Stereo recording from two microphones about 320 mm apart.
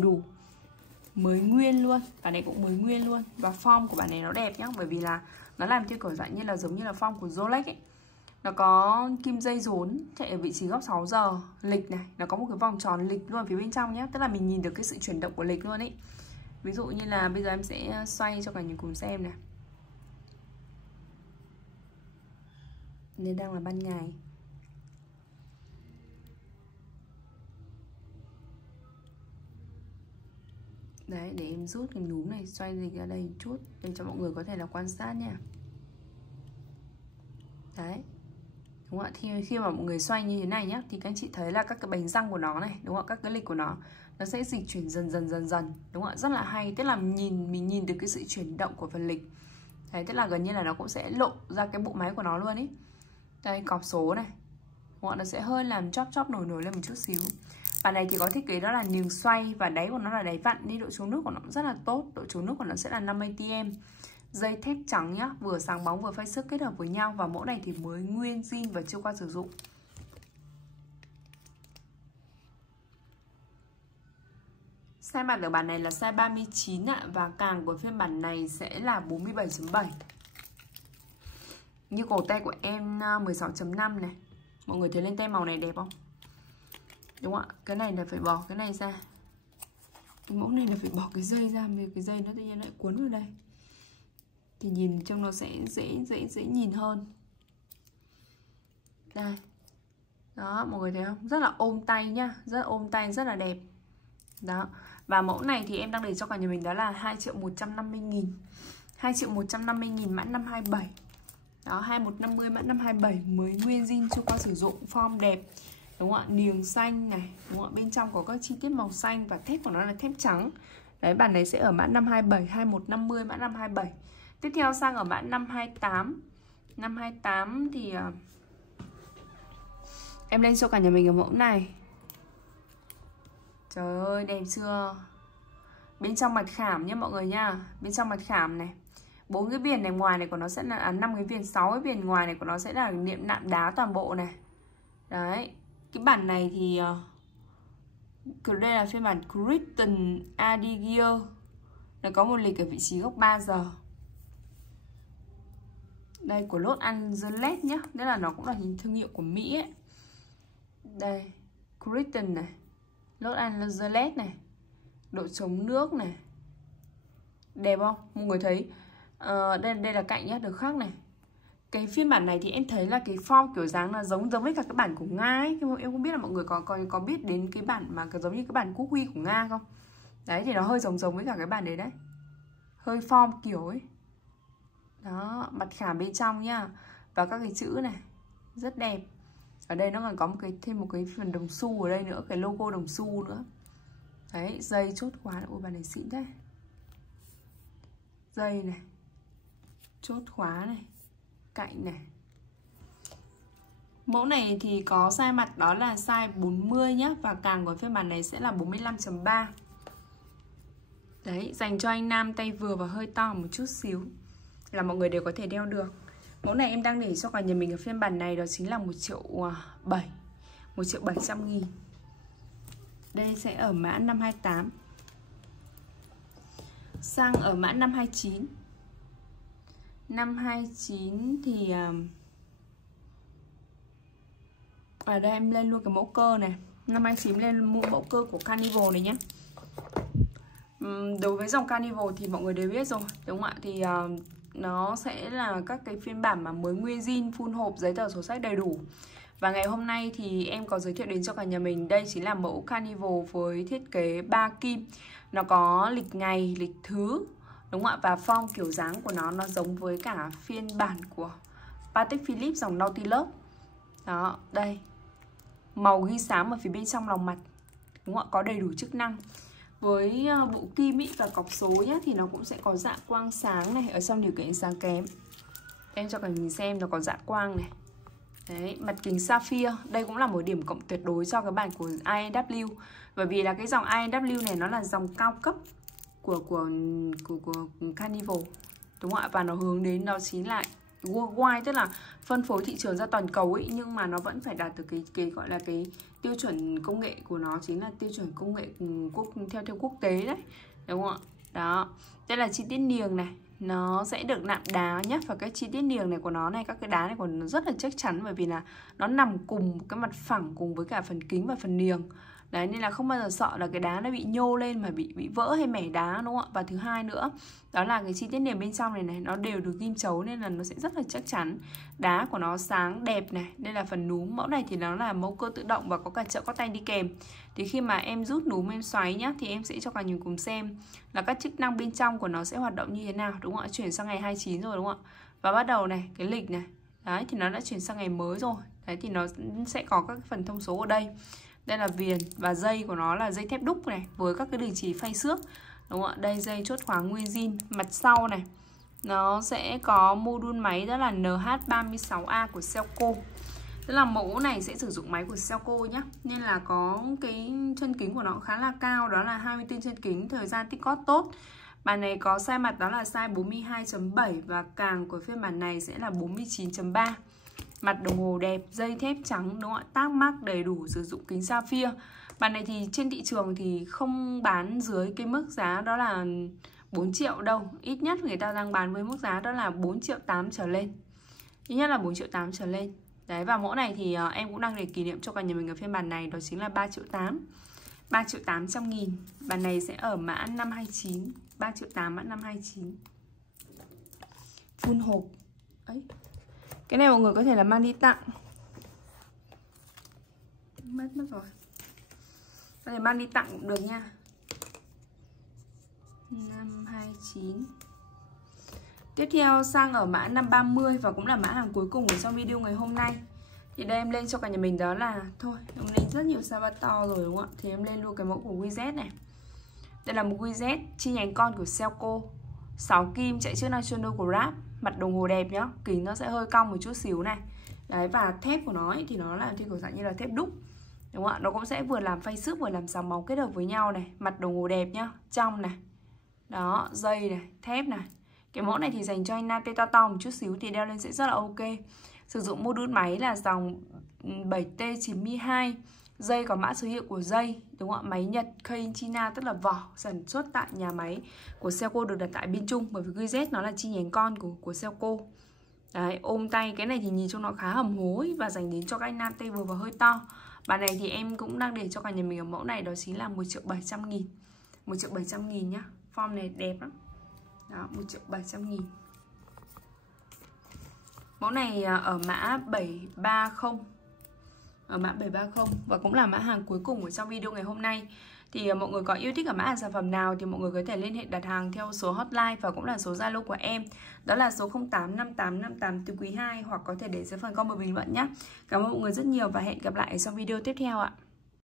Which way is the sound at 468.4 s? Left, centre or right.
Centre.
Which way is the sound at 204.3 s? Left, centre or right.
Centre.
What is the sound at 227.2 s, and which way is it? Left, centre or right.
A woman's voice, centre.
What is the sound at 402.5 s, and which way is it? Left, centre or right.
A woman's voice, centre.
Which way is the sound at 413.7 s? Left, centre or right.
Centre.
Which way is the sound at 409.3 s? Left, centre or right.
Centre.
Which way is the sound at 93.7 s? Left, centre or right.
Left.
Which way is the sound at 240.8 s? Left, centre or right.
Centre.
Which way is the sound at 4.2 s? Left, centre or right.
Centre.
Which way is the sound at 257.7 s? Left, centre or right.
Centre.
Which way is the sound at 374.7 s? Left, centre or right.
Centre.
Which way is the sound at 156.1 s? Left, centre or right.
Centre.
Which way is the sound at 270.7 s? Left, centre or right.
Centre.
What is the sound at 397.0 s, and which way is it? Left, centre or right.
Speech, right.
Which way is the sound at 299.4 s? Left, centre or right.
Centre.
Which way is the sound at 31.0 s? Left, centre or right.
Centre.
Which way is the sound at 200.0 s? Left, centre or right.
Centre.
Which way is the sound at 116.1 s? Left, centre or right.
Left.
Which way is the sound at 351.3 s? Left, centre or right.
Centre.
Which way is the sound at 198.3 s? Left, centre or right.
Centre.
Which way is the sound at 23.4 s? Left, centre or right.
Centre.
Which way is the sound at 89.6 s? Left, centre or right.
Centre.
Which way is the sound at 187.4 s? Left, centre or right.
Centre.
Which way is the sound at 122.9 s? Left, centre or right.
Centre.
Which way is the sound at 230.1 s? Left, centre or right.
Centre.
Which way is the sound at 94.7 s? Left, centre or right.
Centre.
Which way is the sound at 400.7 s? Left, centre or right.
Centre.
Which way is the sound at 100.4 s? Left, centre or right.
Centre.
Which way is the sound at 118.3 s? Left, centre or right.
Centre.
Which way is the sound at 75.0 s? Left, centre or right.
Centre.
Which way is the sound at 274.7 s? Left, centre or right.
Centre.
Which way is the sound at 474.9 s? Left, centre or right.
Centre.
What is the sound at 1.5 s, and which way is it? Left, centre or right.
Speech, right.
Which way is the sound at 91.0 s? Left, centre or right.
Centre.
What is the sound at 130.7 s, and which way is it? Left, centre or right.
Speech, left.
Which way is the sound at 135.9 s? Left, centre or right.
Centre.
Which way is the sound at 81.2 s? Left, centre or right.
Centre.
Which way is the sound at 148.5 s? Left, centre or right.
Centre.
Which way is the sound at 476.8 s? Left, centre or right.
Centre.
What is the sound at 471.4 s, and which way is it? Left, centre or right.
A woman's voice, centre.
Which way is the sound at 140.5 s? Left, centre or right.
Centre.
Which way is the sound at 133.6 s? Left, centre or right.
Centre.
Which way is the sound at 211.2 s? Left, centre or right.
Centre.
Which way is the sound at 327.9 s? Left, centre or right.
Centre.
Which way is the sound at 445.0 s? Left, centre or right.
Centre.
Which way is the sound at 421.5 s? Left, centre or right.
Centre.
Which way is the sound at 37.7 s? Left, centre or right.
Centre.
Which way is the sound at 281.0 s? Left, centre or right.
Centre.